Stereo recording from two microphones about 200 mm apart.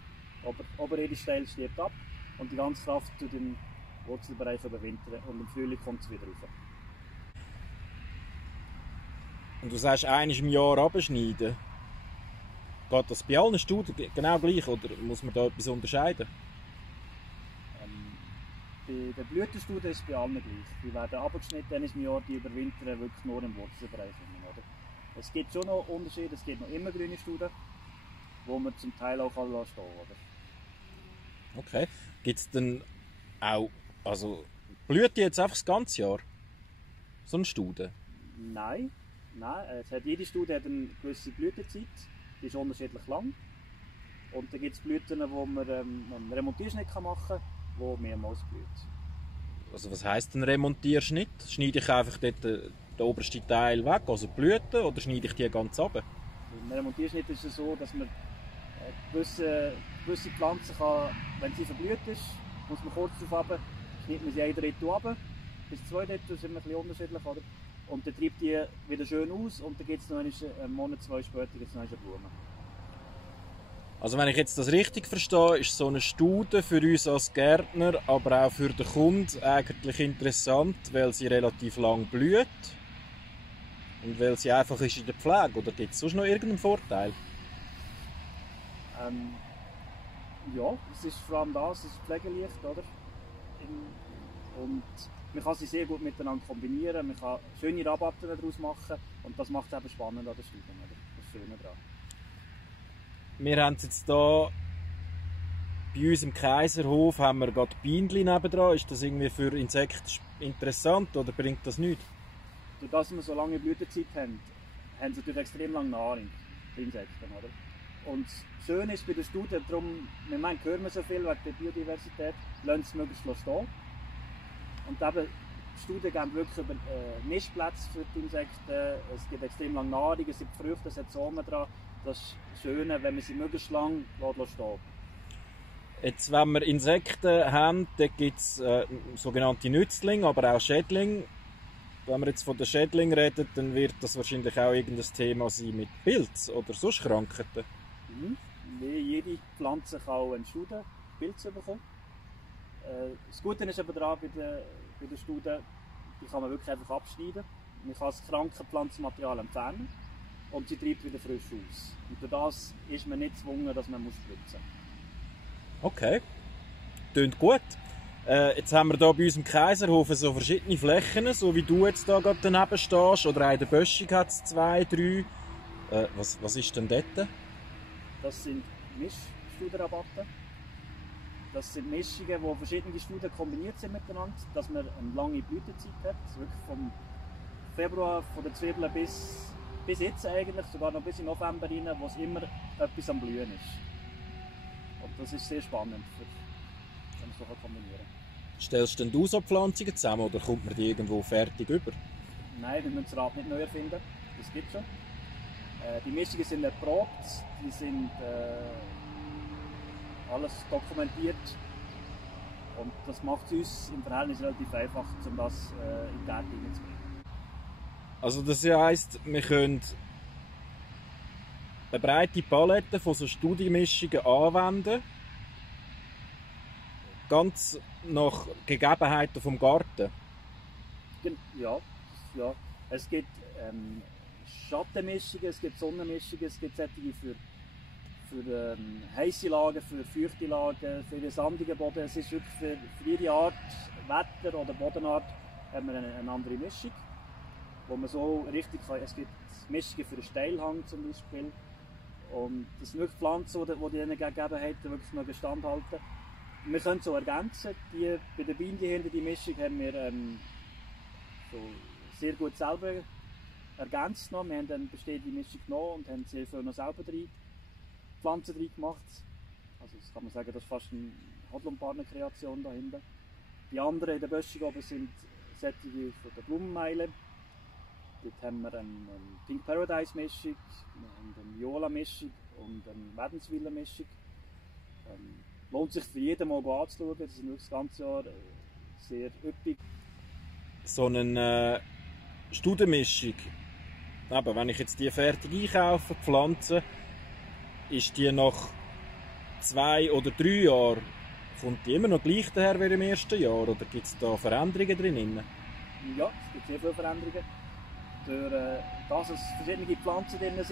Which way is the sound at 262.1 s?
20° right (ahead or behind).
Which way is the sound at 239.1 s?
20° right (ahead or behind).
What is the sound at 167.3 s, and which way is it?
Speech, 10° left (ahead or behind).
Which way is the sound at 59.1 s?
20° right (ahead or behind).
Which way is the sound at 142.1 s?
15° left (ahead or behind).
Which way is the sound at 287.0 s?
15° right (ahead or behind).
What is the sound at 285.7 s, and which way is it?
Speech, 20° right (ahead or behind).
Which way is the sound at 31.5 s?
15° left (ahead or behind).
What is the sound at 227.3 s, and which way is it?
Speech, 10° left (ahead or behind).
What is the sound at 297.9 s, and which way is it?
Speech, 10° left (ahead or behind).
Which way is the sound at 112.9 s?
20° right (ahead or behind).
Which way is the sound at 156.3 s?
15° right (ahead or behind).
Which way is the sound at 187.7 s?
15° right (ahead or behind).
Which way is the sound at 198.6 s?
20° left (ahead or behind).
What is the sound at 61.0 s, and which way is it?
Speech, 45° right (ahead or behind).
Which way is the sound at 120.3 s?
15° right (ahead or behind).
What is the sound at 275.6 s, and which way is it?
Speech, 15° right (ahead or behind).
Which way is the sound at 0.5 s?
15° right (ahead or behind).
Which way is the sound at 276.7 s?
20° right (ahead or behind).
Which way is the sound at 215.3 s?
15° right (ahead or behind).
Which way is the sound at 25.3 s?
20° right (ahead or behind).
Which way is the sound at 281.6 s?
15° right (ahead or behind).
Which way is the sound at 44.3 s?
15° right (ahead or behind).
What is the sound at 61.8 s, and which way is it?
Speech, 20° right (ahead or behind).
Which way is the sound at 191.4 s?
15° right (ahead or behind).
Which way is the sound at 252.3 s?
20° right (ahead or behind).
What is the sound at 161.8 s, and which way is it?
Speech, 20° right (ahead or behind).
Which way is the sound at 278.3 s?
20° right (ahead or behind).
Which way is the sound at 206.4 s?
15° right (ahead or behind).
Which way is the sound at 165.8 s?
10° left (ahead or behind).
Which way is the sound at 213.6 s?
15° right (ahead or behind).